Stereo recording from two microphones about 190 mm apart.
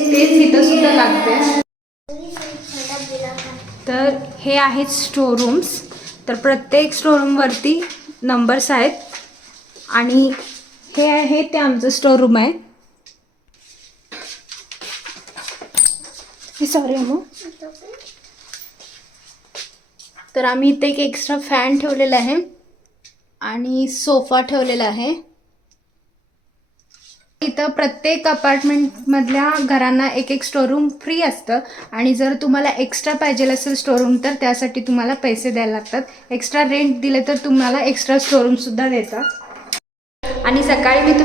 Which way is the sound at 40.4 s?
Centre (ahead or behind).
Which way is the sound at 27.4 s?
Centre (ahead or behind).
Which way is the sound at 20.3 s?
5° left (ahead or behind).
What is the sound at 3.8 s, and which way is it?
A woman's voice, 5° left (ahead or behind).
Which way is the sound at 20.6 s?
10° left (ahead or behind).